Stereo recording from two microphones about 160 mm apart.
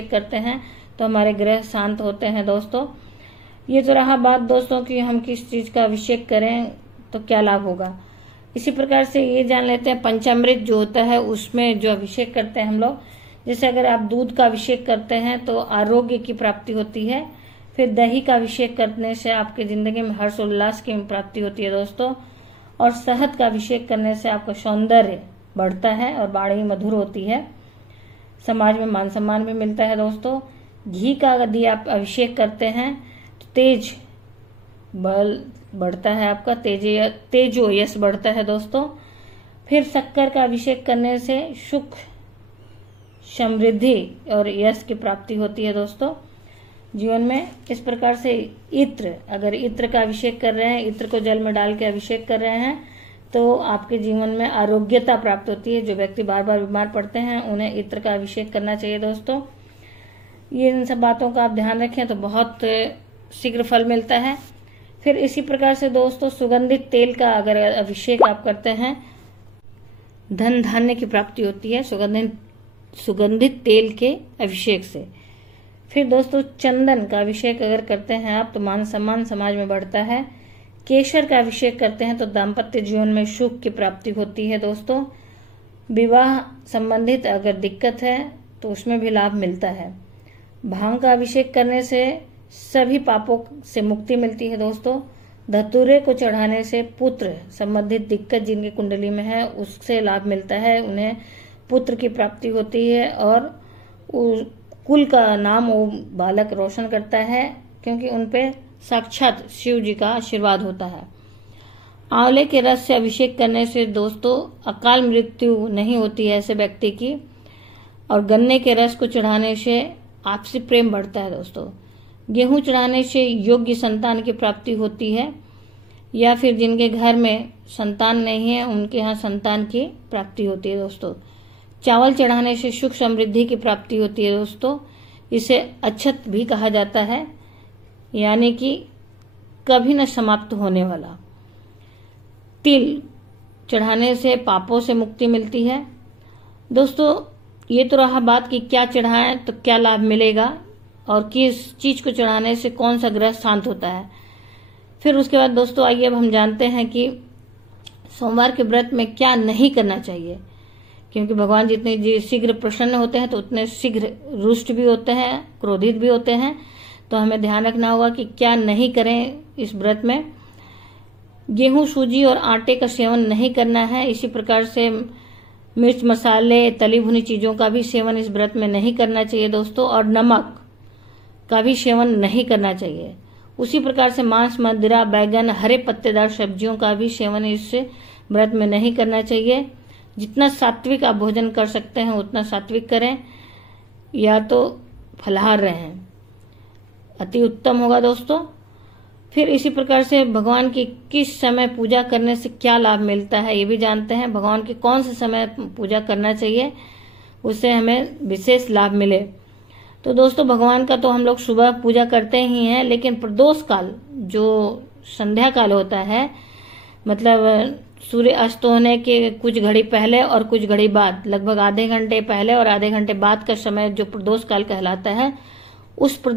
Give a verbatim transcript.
करते हैं तो हमारे ग्रह शांत होते हैं दोस्तों। ये तो रहा बात दोस्तों कि हम किस चीज का अभिषेक करें तो क्या लाभ होगा। इसी प्रकार से ये जान लेते हैं पंचामृत जो होता है उसमें जो अभिषेक करते हैं हम लोग, जैसे अगर आप दूध का अभिषेक करते हैं तो आरोग्य की प्राप्ति होती है। फिर दही का अभिषेक करने से आपकी जिंदगी में हर्ष उल्लास की प्राप्ति होती है दोस्तों। और शहद का अभिषेक करने से आपका सौंदर्य बढ़ता है और वाणी मधुर होती है, समाज में मान सम्मान भी मिलता है दोस्तों। घी का यदि आप अभिषेक करते हैं तो तेज बल बढ़ता है, आपका तेज तेजो यश बढ़ता है दोस्तों। फिर शक्कर का अभिषेक करने से सुख समृद्धि और यश की प्राप्ति होती है दोस्तों जीवन में। इस प्रकार से इत्र, अगर इत्र का अभिषेक कर रहे हैं, इत्र को जल में डाल के अभिषेक कर रहे हैं तो आपके जीवन में आरोग्यता प्राप्त होती है। जो व्यक्ति बार बार बीमार पड़ते हैं उन्हें इत्र का अभिषेक करना चाहिए दोस्तों। ये इन सब बातों का आप ध्यान रखें तो बहुत शीघ्र फल मिलता है। फिर इसी प्रकार से दोस्तों सुगंधित तेल का अगर अभिषेक आप करते हैं धन धान्य की प्राप्ति होती है सुगंधित सुगंधित तेल के अभिषेक से। फिर दोस्तों चंदन का अभिषेक अगर करते हैं आप तो मान सम्मान समाज में बढ़ता है। केसर का अभिषेक करते हैं तो दाम्पत्य जीवन में सुख की प्राप्ति होती है दोस्तों। विवाह संबंधित अगर दिक्कत है तो उसमें भी लाभ मिलता है। भांग का अभिषेक करने से सभी पापों से मुक्ति मिलती है दोस्तों। धतूरे को चढ़ाने से पुत्र संबंधित दिक्कत जिनकी कुंडली में है उससे लाभ मिलता है, उन्हें पुत्र की प्राप्ति होती है और कुल का नाम वो बालक रोशन करता है क्योंकि उनपे साक्षात शिव जी का आशीर्वाद होता है। आंवले के रस से अभिषेक करने से दोस्तों अकाल मृत्यु नहीं होती है ऐसे व्यक्ति की। और गन्ने के रस को चढ़ाने से आपसी प्रेम बढ़ता है दोस्तों। गेहूं चढ़ाने से योग्य संतान की प्राप्ति होती है, या फिर जिनके घर में संतान नहीं है उनके यहाँ संतान की प्राप्ति होती है दोस्तों। चावल चढ़ाने से सुख समृद्धि की प्राप्ति होती है दोस्तों। इसे अक्षत भी कहा जाता है, यानी कि कभी न समाप्त होने वाला। तिल चढ़ाने से पापों से मुक्ति मिलती है दोस्तों। ये तो रहा बात कि क्या चढ़ाएं तो क्या लाभ मिलेगा और किस चीज को चढ़ाने से कौन सा ग्रह शांत होता है। फिर उसके बाद दोस्तों आइए अब हम जानते हैं कि सोमवार के व्रत में क्या नहीं करना चाहिए, क्योंकि भगवान जितने शीघ्र प्रसन्न होते हैं तो उतने शीघ्र रुष्ट भी होते हैं, क्रोधित भी होते हैं। तो हमें ध्यान रखना होगा कि क्या नहीं करें इस व्रत में। गेहूं, सूजी और आटे का सेवन नहीं करना है। इसी प्रकार से मिर्च, मसाले, तली भुनी चीजों का भी सेवन इस व्रत में नहीं करना चाहिए दोस्तों। और नमक का भी सेवन नहीं करना चाहिए। उसी प्रकार से मांस, मदिरा, बैगन, हरे पत्तेदार सब्जियों का भी सेवन इस व्रत में नहीं करना चाहिए। जितना सात्विक आप भोजन कर सकते हैं उतना सात्विक करें, या तो फलाहार रहें, अति उत्तम होगा दोस्तों। फिर इसी प्रकार से भगवान की किस समय पूजा करने से क्या लाभ मिलता है ये भी जानते हैं। भगवान के कौन से समय पूजा करना चाहिए उससे हमें विशेष लाभ मिले। तो दोस्तों भगवान का तो हम लोग सुबह पूजा करते ही हैं, लेकिन प्रदोष काल जो संध्या काल होता है, मतलब सूर्य अस्त होने के कुछ घड़ी पहले और कुछ घड़ी बाद, लगभग आधे घंटे पहले और आधे घंटे बाद का समय जो प्रदोष काल कहलाता है, उस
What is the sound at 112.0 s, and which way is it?
A woman's voice, 35° right (ahead or behind).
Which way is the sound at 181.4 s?
40° right (ahead or behind).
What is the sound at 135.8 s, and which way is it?
A woman's voice, 40° right (ahead or behind).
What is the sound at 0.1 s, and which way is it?
A woman's voice, 40° right (ahead or behind).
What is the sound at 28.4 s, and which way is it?
A woman's voice, 40° right (ahead or behind).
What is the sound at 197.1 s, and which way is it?
A woman's voice, 40° right (ahead or behind).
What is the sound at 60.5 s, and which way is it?
A woman's voice, 45° right (ahead or behind).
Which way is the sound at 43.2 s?
40° right (ahead or behind).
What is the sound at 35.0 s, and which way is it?
A woman's voice, 40° right (ahead or behind).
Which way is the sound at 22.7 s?
40° right (ahead or behind).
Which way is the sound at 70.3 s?
45° right (ahead or behind).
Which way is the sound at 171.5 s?
35° right (ahead or behind).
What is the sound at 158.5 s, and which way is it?
Speech, 35° right (ahead or behind).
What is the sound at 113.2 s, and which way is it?
A woman's voice, 35° right (ahead or behind).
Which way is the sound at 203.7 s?
40° right (ahead or behind).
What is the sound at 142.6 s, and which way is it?
A woman's voice, 35° right (ahead or behind).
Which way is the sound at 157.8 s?
35° right (ahead or behind).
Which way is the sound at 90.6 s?
55° right (ahead or behind).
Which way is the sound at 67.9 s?
45° right (ahead or behind).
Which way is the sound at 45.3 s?
40° right (ahead or behind).